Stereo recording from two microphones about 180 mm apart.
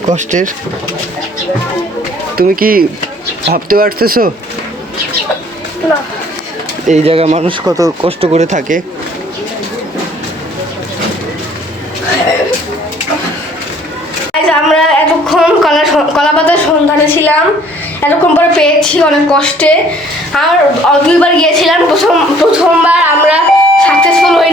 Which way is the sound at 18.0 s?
10° left (ahead or behind).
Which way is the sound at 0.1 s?
45° right (ahead or behind).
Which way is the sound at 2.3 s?
55° right (ahead or behind).